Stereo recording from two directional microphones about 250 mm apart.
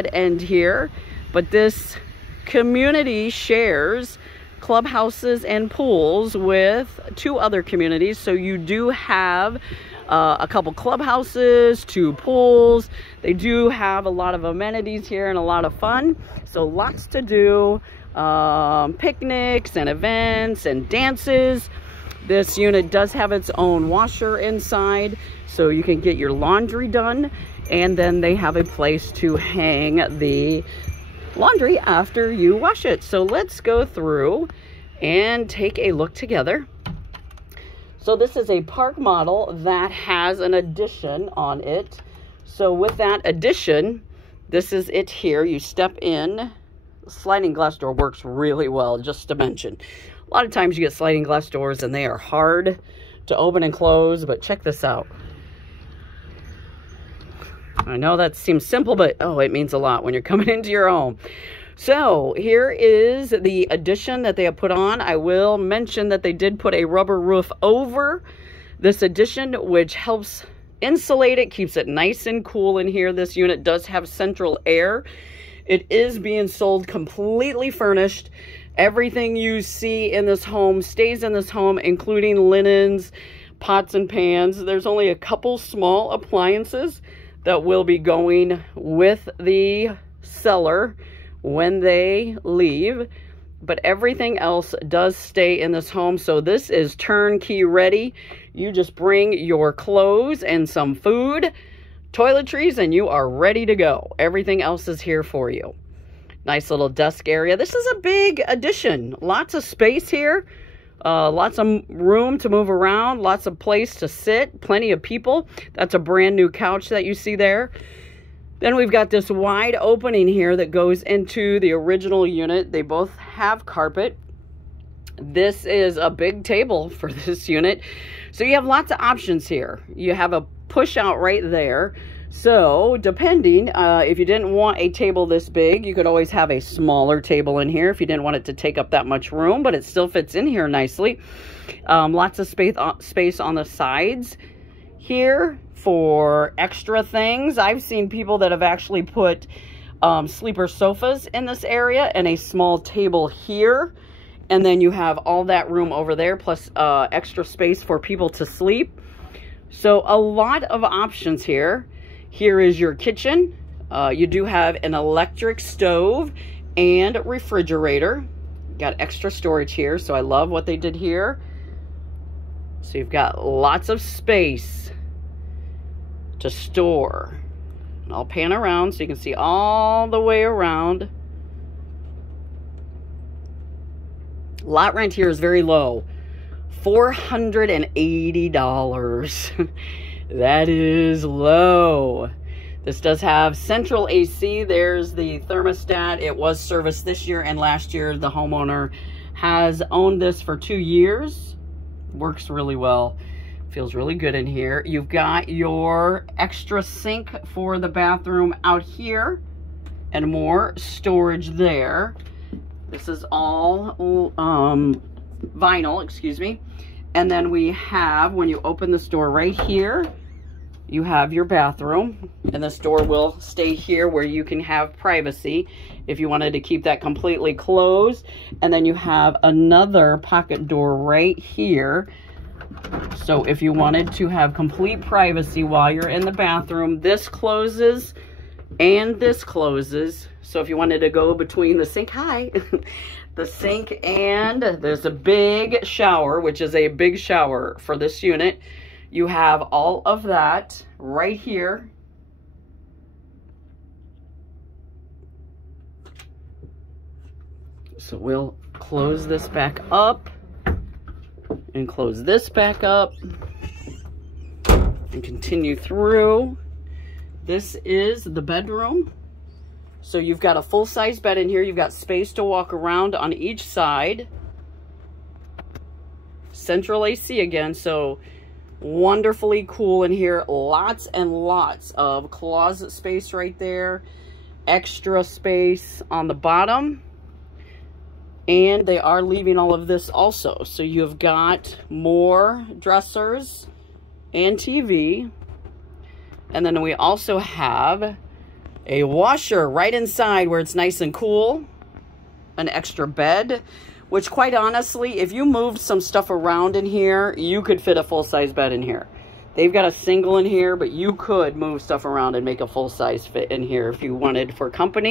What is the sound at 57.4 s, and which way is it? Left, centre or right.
Speech, centre.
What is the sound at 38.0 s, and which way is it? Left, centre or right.
Speech, centre.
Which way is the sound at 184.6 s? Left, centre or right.
Centre.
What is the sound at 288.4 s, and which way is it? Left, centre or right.
Speech, centre.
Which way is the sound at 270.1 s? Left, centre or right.
Centre.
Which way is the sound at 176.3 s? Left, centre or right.
Centre.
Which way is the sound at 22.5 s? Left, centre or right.
Centre.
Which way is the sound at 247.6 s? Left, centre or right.
Centre.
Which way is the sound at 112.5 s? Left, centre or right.
Centre.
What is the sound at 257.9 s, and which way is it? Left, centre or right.
Speech, centre.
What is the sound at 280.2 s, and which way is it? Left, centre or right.
Speech, centre.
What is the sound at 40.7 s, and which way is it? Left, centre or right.
Speech, centre.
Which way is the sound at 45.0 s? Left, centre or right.
Centre.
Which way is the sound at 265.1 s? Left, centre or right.
Centre.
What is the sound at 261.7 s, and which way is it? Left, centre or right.
Speech, centre.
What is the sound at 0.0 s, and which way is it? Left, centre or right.
Speech, centre.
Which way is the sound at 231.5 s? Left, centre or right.
Centre.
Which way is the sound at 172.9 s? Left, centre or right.
Centre.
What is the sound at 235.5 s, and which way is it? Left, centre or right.
Speech, centre.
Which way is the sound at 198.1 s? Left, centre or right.
Centre.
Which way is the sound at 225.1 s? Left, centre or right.
Centre.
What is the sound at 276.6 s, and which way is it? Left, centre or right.
Speech, centre.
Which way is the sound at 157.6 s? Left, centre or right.
Centre.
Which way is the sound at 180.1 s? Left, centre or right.
Centre.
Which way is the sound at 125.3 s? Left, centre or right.
Centre.